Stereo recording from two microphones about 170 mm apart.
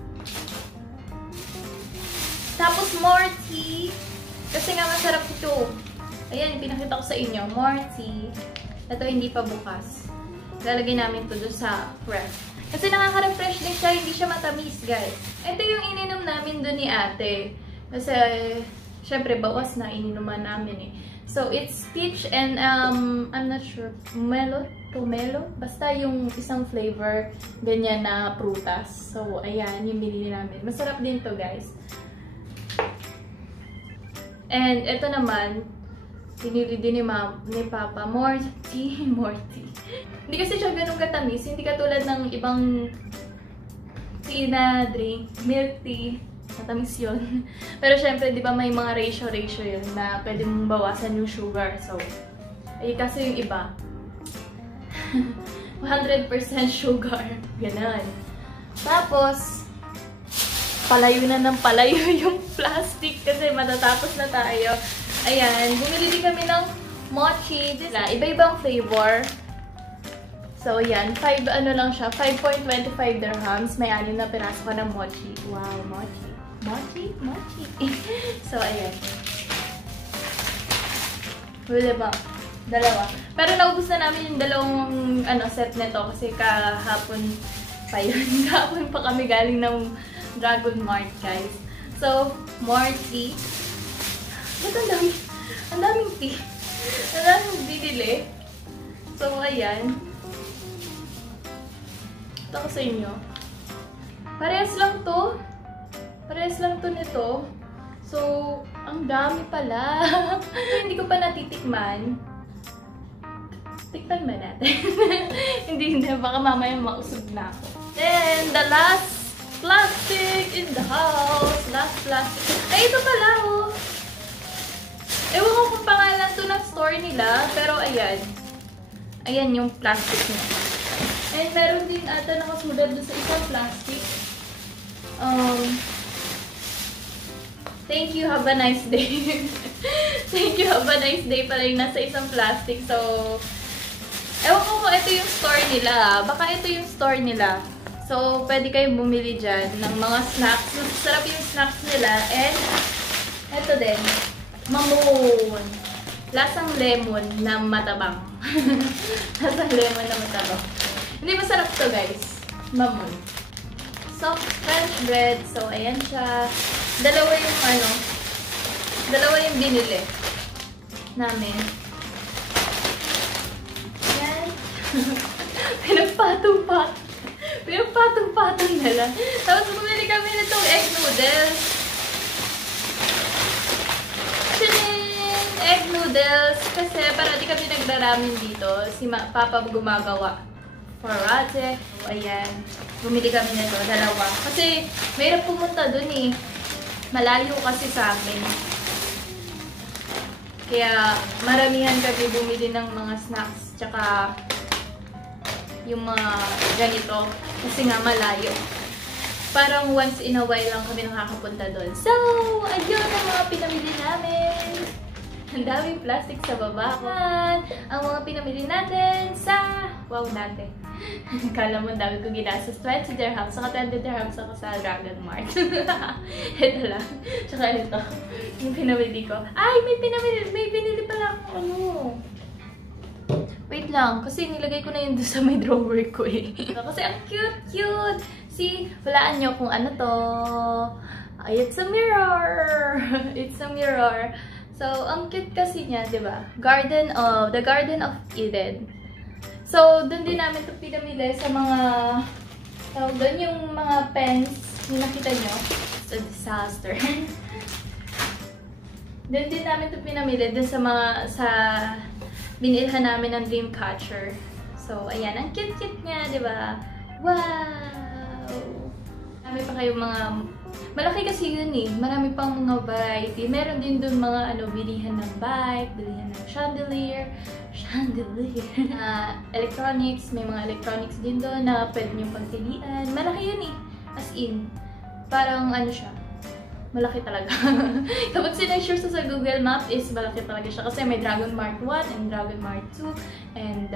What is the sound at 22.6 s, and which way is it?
Child singing, 10° right (ahead or behind).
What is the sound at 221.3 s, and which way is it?
A woman's voice, 5° right (ahead or behind).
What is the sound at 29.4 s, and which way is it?
A woman's voice, 15° right (ahead or behind).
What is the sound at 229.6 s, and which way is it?
A woman's voice, 5° right (ahead or behind).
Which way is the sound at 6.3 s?
5° right (ahead or behind).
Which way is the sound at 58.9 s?
15° left (ahead or behind).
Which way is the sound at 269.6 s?
5° right (ahead or behind).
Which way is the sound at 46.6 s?
Centre (ahead or behind).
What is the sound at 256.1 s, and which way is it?
A woman's voice, centre (ahead or behind).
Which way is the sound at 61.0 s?
10° left (ahead or behind).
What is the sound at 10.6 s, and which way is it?
A woman's voice, 5° right (ahead or behind).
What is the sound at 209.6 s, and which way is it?
Child singing, 5° right (ahead or behind).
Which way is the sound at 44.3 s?
5° right (ahead or behind).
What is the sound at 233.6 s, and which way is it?
A woman's voice, centre (ahead or behind).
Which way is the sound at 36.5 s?
5° right (ahead or behind).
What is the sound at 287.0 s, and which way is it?
A woman's voice, 5° right (ahead or behind).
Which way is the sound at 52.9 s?
10° right (ahead or behind).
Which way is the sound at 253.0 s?
Centre (ahead or behind).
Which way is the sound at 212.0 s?
Centre (ahead or behind).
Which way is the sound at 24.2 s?
10° right (ahead or behind).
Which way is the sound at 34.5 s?
5° right (ahead or behind).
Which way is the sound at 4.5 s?
5° right (ahead or behind).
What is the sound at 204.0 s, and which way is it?
Speech, 5° right (ahead or behind).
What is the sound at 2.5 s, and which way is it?
Speech, 5° right (ahead or behind).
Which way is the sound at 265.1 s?
Centre (ahead or behind).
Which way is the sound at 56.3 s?
10° right (ahead or behind).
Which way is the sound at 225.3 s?
10° right (ahead or behind).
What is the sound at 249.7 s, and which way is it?
Music, 5° right (ahead or behind).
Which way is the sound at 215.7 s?
5° right (ahead or behind).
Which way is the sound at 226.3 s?
5° right (ahead or behind).